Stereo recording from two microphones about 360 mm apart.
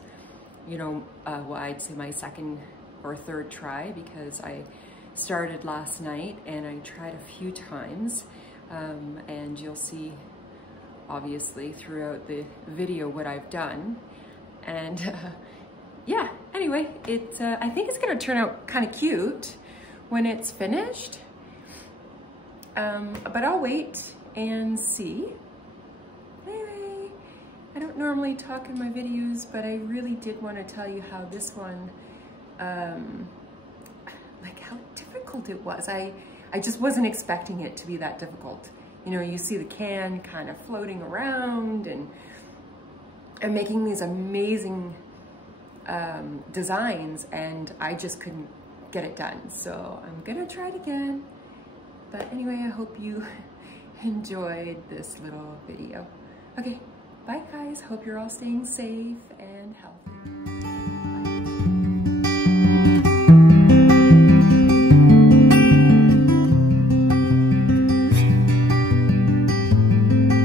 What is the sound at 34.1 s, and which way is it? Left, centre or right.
A woman's voice, centre.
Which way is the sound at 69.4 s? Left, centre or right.
Left.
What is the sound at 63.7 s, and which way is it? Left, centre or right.
Music, left.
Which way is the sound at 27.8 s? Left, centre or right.
Centre.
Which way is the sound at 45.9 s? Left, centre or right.
Centre.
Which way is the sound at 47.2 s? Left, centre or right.
Centre.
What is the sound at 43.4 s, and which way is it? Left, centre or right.
A woman's voice, centre.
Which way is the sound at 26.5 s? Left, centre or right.
Centre.